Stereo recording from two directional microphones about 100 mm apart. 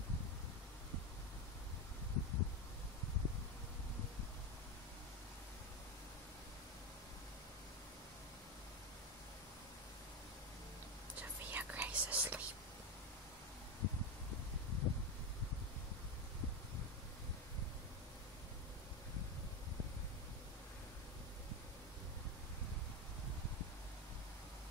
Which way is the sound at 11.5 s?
15° right (ahead or behind).